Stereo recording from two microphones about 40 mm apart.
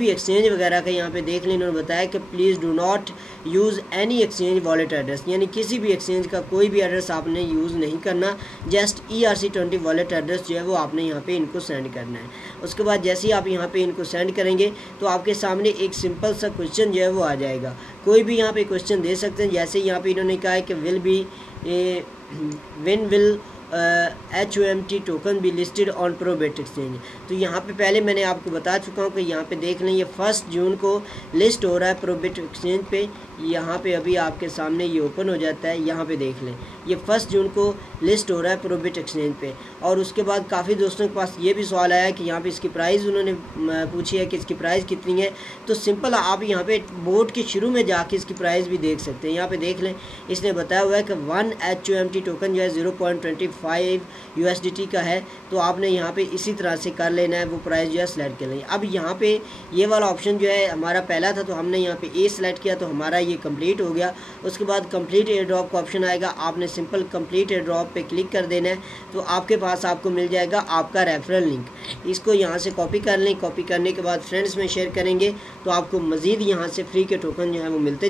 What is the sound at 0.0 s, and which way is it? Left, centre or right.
Speech, centre.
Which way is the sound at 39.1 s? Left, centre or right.
Centre.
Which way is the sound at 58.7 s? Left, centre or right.
Centre.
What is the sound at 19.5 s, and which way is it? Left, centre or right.
Speech, centre.